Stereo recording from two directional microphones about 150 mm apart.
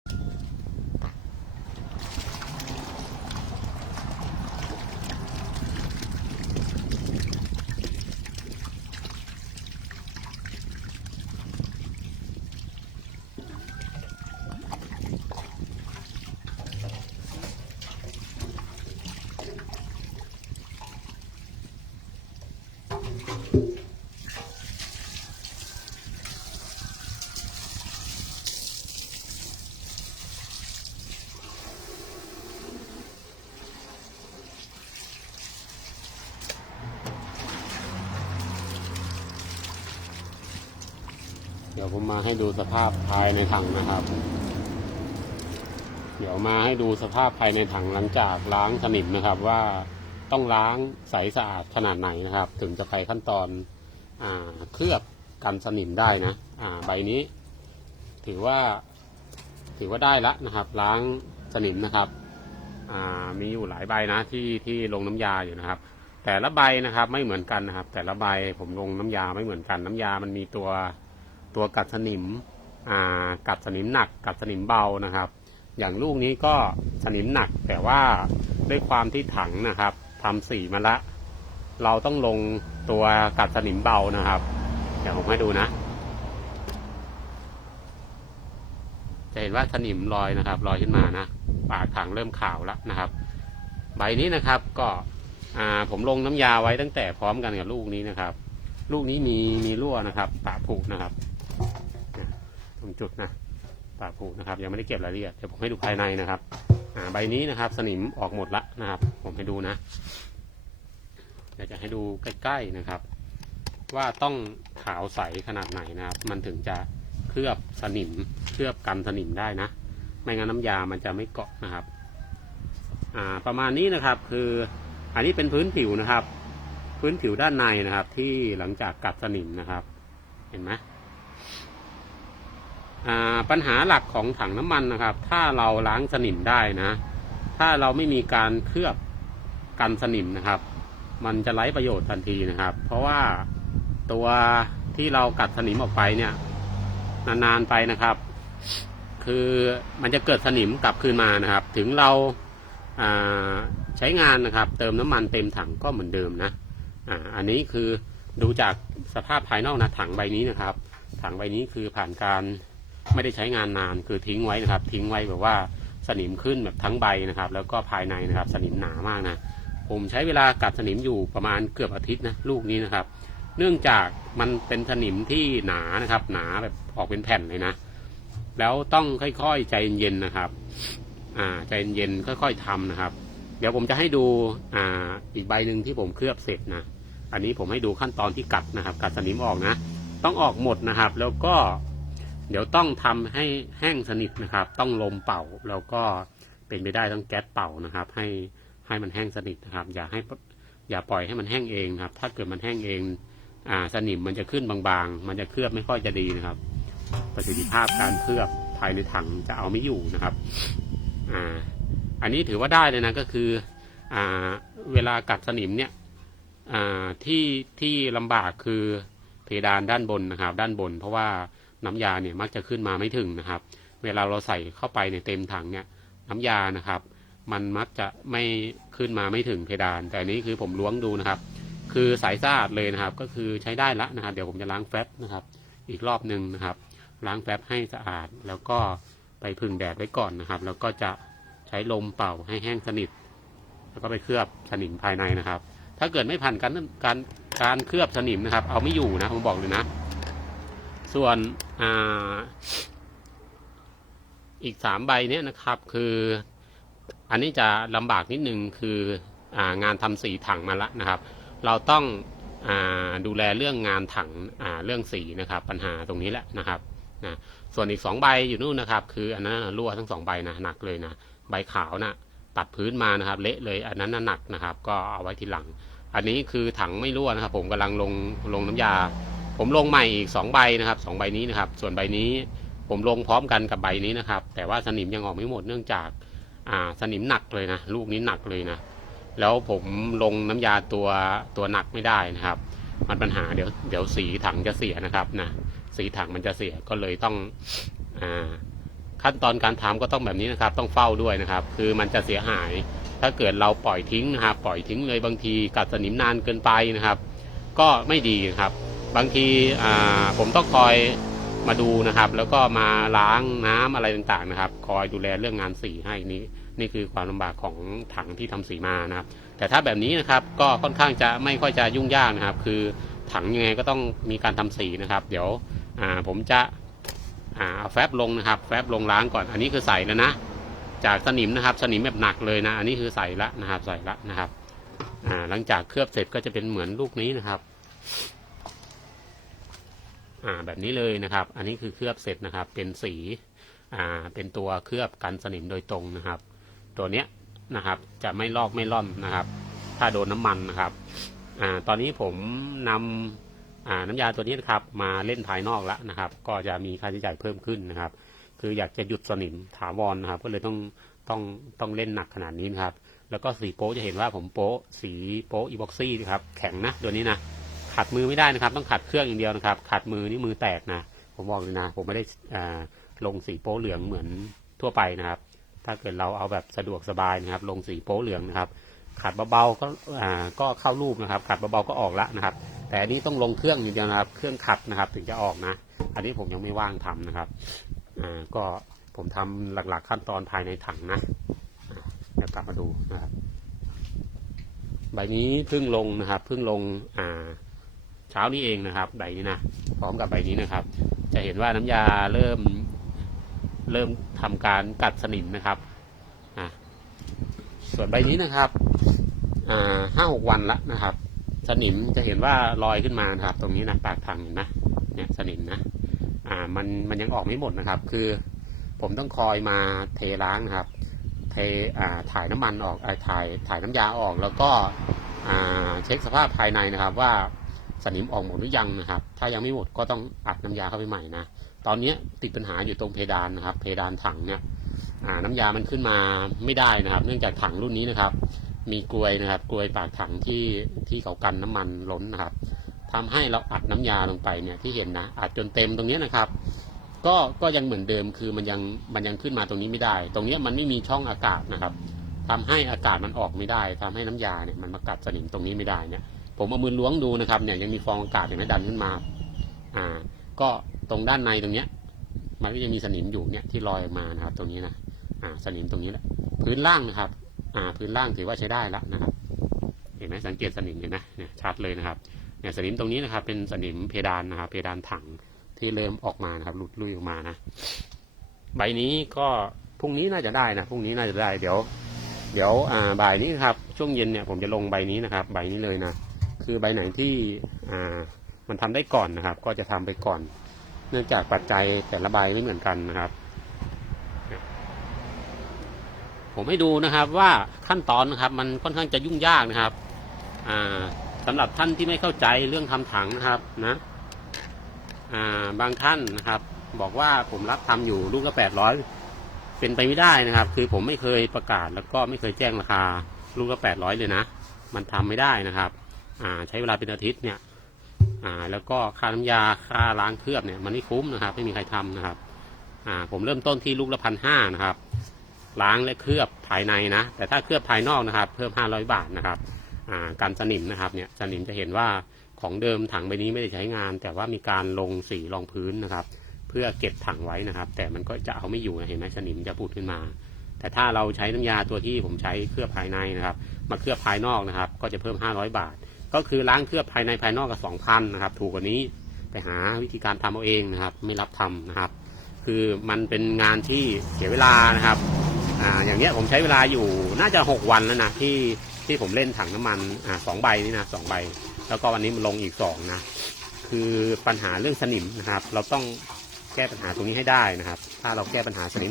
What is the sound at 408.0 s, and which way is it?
Speech, 15° right (ahead or behind).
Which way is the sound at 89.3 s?
Centre (ahead or behind).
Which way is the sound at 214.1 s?
5° left (ahead or behind).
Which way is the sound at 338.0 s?
15° left (ahead or behind).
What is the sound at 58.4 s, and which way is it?
A man's voice, 35° left (ahead or behind).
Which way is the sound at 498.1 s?
5° right (ahead or behind).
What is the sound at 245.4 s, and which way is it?
Speech, 5° left (ahead or behind).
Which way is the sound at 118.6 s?
10° left (ahead or behind).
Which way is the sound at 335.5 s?
Centre (ahead or behind).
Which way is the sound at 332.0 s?
Centre (ahead or behind).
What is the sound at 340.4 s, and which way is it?
A man's voice, 10° right (ahead or behind).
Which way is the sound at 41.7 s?
30° left (ahead or behind).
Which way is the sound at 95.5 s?
5° left (ahead or behind).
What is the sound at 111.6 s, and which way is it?
Speech, 10° left (ahead or behind).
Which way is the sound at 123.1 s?
10° left (ahead or behind).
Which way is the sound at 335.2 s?
15° left (ahead or behind).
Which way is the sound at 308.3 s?
5° left (ahead or behind).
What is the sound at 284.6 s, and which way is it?
A man's voice, centre (ahead or behind).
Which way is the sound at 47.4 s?
35° left (ahead or behind).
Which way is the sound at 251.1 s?
5° right (ahead or behind).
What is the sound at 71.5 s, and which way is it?
Speech, 20° left (ahead or behind).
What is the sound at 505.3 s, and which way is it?
Speech, 15° left (ahead or behind).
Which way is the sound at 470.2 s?
10° right (ahead or behind).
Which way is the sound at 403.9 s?
10° right (ahead or behind).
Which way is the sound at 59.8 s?
30° left (ahead or behind).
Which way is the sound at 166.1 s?
15° left (ahead or behind).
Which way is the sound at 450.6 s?
30° right (ahead or behind).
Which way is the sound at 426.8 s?
25° right (ahead or behind).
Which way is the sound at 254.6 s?
Centre (ahead or behind).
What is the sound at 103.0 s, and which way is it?
Speech, 20° left (ahead or behind).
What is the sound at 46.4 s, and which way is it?
Speech, 35° left (ahead or behind).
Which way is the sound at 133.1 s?
10° left (ahead or behind).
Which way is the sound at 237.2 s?
5° left (ahead or behind).